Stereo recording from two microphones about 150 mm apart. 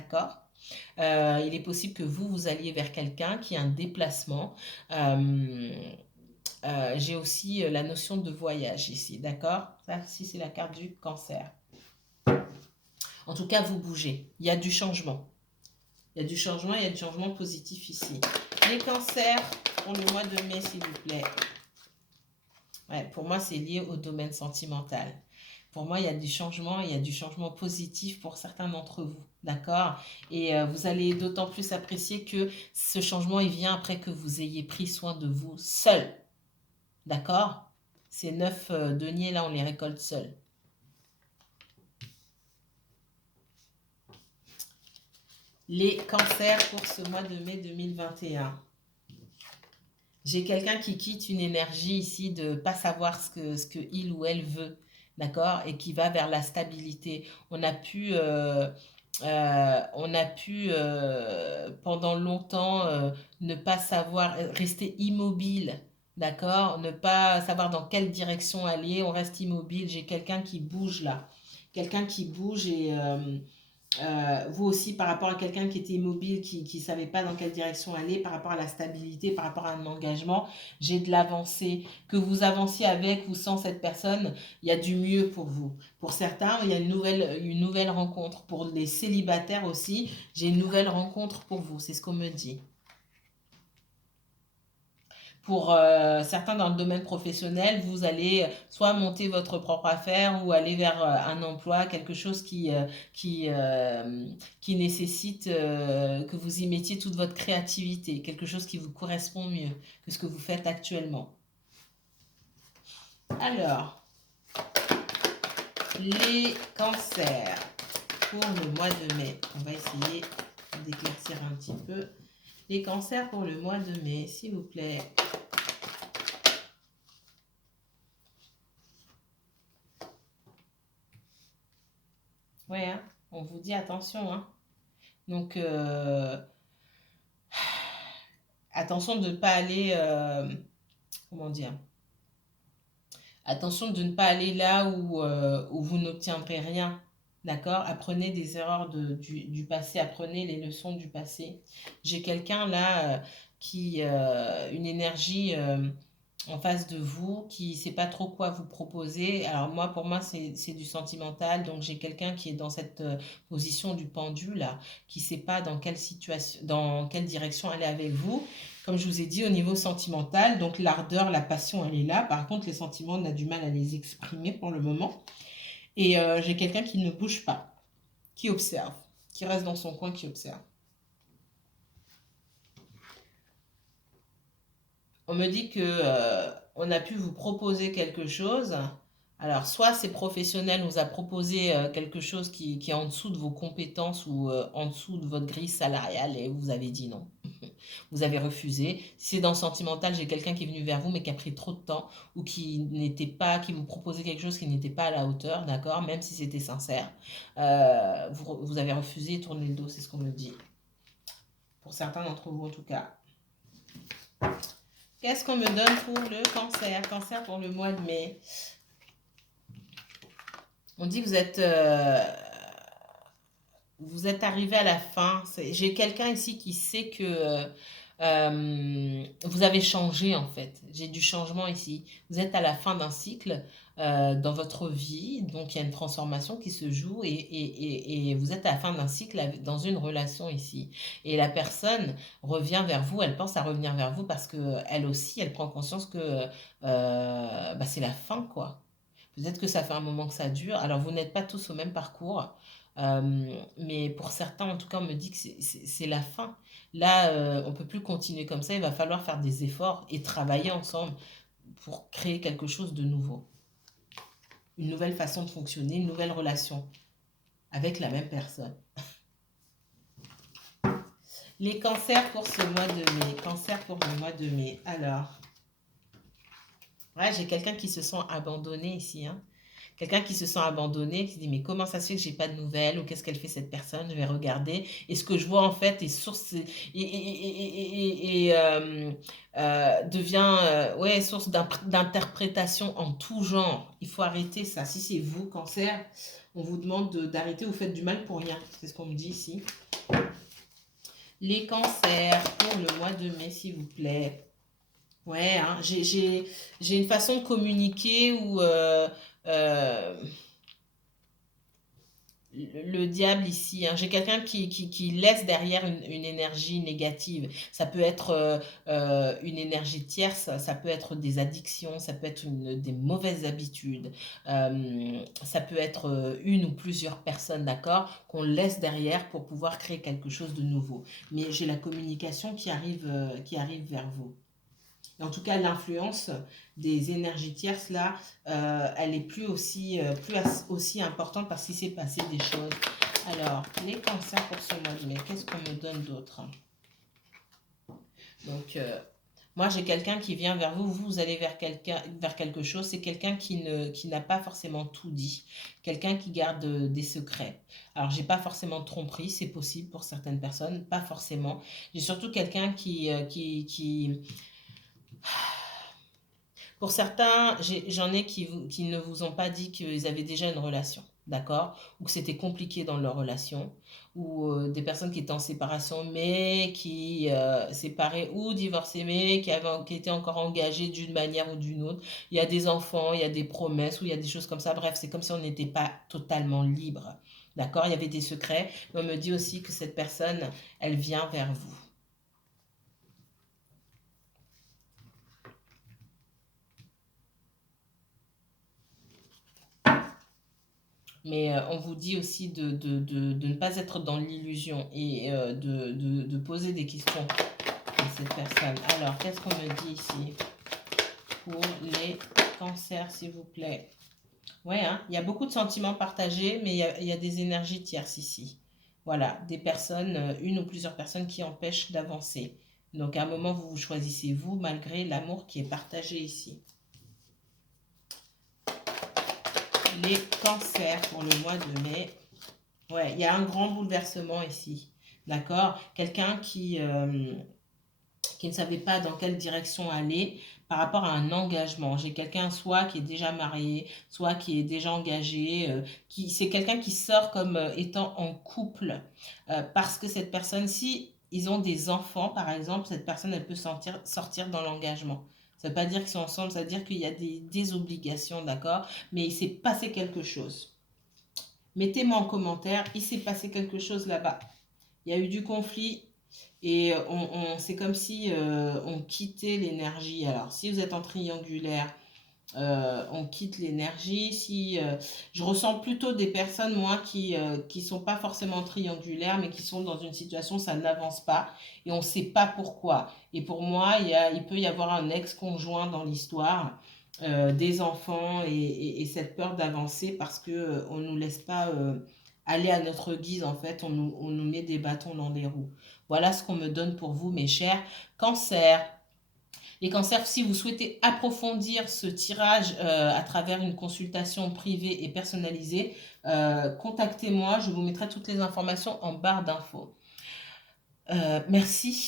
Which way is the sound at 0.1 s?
45° left (ahead or behind).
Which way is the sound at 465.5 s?
45° left (ahead or behind).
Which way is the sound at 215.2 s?
55° left (ahead or behind).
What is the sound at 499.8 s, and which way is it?
A woman's voice, 40° left (ahead or behind).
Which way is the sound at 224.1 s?
50° left (ahead or behind).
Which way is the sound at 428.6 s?
20° left (ahead or behind).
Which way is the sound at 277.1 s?
60° left (ahead or behind).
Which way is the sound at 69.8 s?
40° left (ahead or behind).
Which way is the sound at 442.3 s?
40° left (ahead or behind).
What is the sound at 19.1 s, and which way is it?
Speech, 50° left (ahead or behind).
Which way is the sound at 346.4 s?
40° left (ahead or behind).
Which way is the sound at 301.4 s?
50° left (ahead or behind).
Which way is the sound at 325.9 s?
45° left (ahead or behind).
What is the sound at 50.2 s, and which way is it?
Speech, 55° left (ahead or behind).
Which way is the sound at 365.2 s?
50° left (ahead or behind).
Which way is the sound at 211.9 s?
45° left (ahead or behind).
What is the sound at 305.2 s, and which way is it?
Speech, 60° left (ahead or behind).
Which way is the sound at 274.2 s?
50° left (ahead or behind).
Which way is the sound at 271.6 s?
50° left (ahead or behind).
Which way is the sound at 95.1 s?
45° left (ahead or behind).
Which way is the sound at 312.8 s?
45° left (ahead or behind).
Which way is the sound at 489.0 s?
40° left (ahead or behind).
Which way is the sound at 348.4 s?
55° left (ahead or behind).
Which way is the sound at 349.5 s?
50° left (ahead or behind).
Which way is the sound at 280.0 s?
45° left (ahead or behind).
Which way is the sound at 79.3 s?
45° left (ahead or behind).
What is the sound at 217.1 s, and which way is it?
A woman's voice, 45° left (ahead or behind).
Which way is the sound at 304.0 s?
50° left (ahead or behind).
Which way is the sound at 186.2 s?
45° left (ahead or behind).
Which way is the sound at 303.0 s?
50° left (ahead or behind).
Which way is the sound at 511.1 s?
45° left (ahead or behind).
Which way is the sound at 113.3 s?
50° left (ahead or behind).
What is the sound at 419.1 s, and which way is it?
Speech, 45° left (ahead or behind).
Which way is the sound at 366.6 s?
50° left (ahead or behind).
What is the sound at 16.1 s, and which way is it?
Speech, 55° left (ahead or behind).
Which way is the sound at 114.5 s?
25° left (ahead or behind).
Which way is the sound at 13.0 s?
55° left (ahead or behind).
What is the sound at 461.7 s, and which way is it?
Speech, 45° left (ahead or behind).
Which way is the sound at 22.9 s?
50° left (ahead or behind).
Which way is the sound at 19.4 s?
25° left (ahead or behind).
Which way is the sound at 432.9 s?
50° left (ahead or behind).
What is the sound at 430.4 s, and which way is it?
Speech, 20° left (ahead or behind).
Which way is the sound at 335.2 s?
50° left (ahead or behind).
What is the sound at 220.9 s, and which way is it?
Speech, 55° left (ahead or behind).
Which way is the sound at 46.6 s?
20° left (ahead or behind).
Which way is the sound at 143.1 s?
45° left (ahead or behind).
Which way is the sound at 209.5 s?
45° left (ahead or behind).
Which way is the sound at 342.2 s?
10° left (ahead or behind).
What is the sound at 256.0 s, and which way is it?
Speech, 45° left (ahead or behind).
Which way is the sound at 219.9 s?
Centre (ahead or behind).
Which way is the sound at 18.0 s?
25° left (ahead or behind).